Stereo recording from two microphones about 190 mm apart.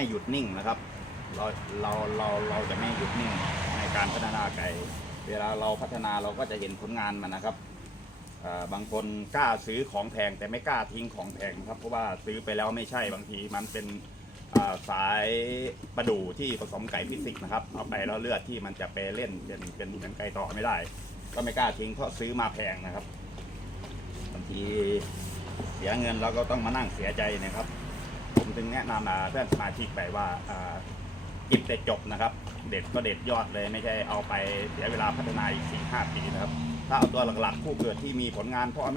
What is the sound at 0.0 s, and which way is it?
Speech, 10° left (ahead or behind).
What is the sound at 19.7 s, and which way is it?
Speech, 15° left (ahead or behind).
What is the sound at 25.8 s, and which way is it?
Speech, 15° left (ahead or behind).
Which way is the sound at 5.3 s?
15° left (ahead or behind).